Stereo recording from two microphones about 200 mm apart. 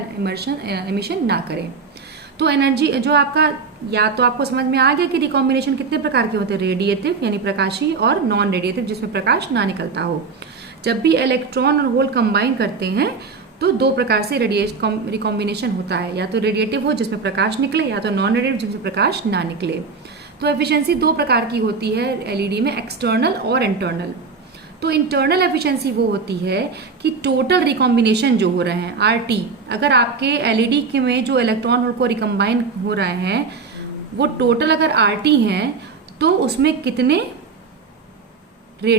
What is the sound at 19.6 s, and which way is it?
A woman's voice, 55° right (ahead or behind).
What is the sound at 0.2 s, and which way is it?
A woman's voice, 55° right (ahead or behind).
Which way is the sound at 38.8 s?
55° right (ahead or behind).